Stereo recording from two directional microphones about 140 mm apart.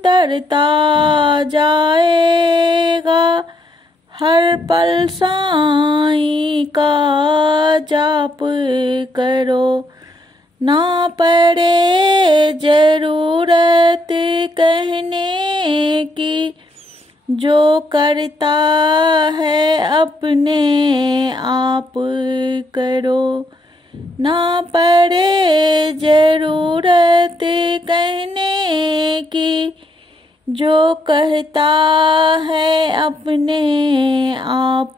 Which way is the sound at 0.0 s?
30° right (ahead or behind).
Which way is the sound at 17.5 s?
35° right (ahead or behind).